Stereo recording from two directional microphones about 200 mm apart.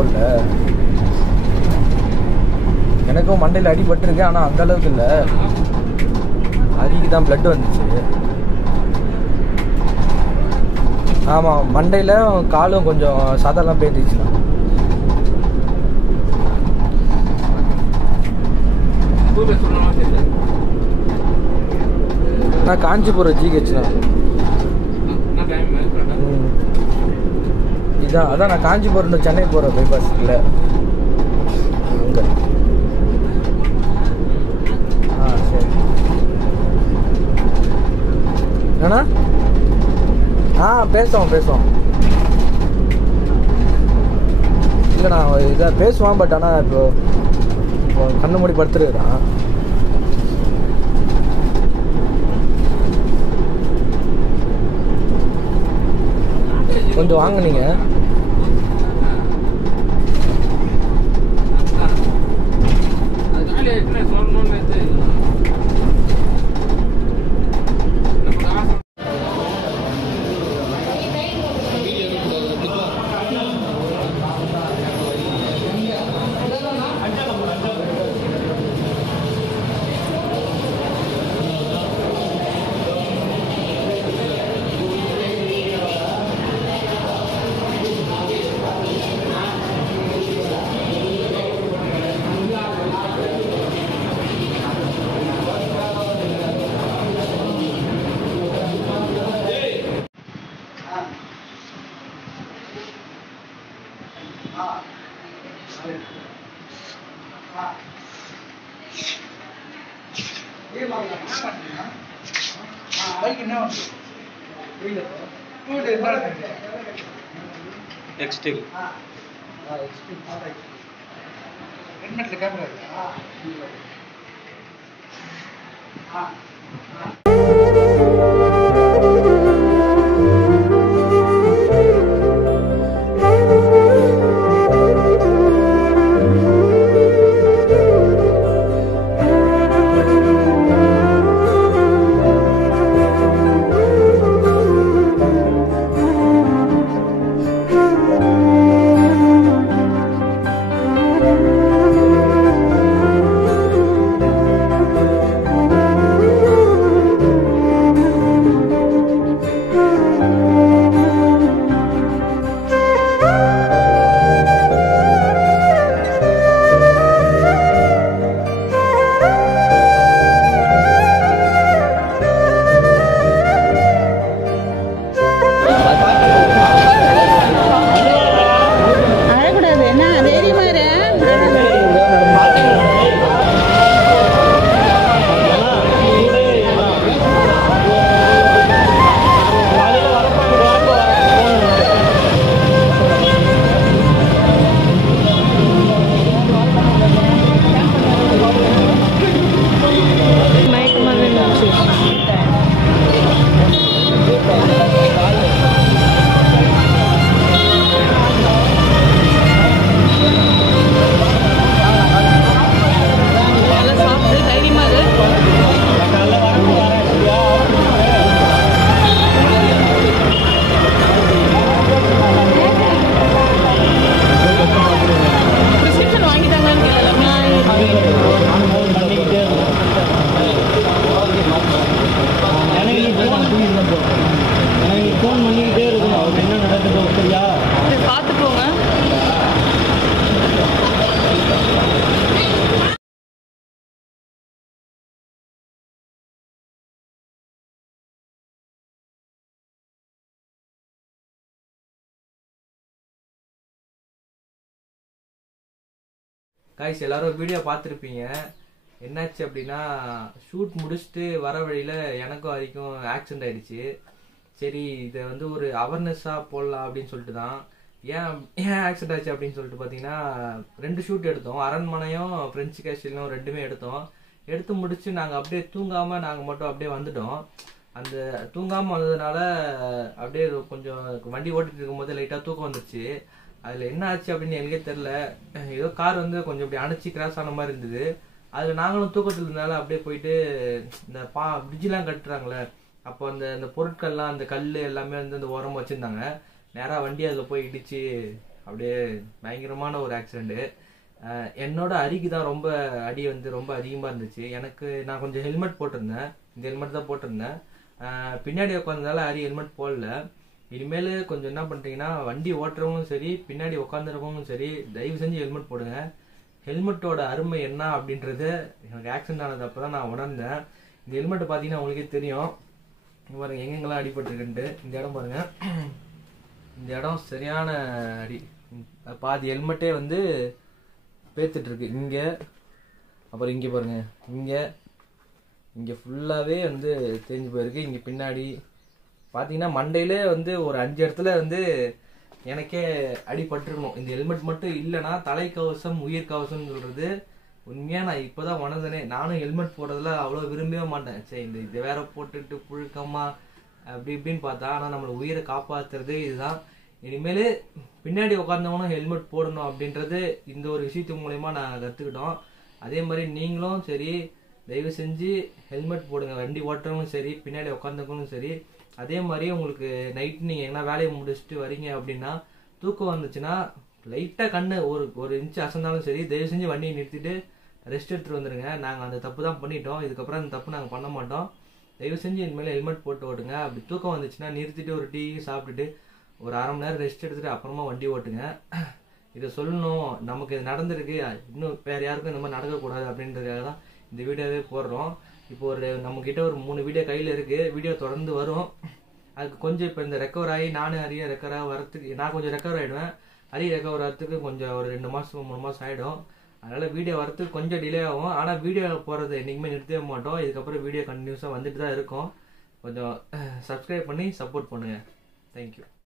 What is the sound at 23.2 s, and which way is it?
Speech, 5° right (ahead or behind).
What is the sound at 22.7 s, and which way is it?
Speech, 5° right (ahead or behind).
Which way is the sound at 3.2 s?
10° right (ahead or behind).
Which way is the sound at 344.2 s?
15° right (ahead or behind).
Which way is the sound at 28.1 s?
10° right (ahead or behind).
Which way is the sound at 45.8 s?
20° right (ahead or behind).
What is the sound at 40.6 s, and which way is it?
Speech, 20° right (ahead or behind).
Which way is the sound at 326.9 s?
Centre (ahead or behind).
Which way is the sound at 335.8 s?
20° left (ahead or behind).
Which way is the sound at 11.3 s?
10° right (ahead or behind).